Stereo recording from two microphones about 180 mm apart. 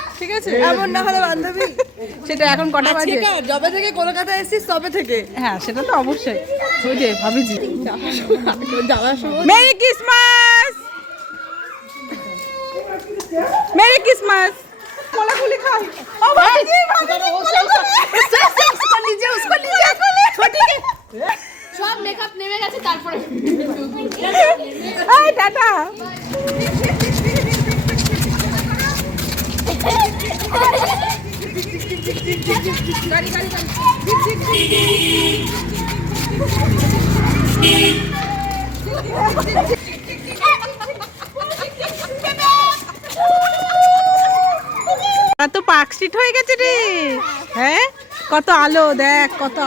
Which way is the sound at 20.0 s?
Centre (ahead or behind).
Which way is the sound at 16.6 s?
10° left (ahead or behind).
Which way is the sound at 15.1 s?
5° left (ahead or behind).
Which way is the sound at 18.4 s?
5° left (ahead or behind).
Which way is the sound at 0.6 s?
10° right (ahead or behind).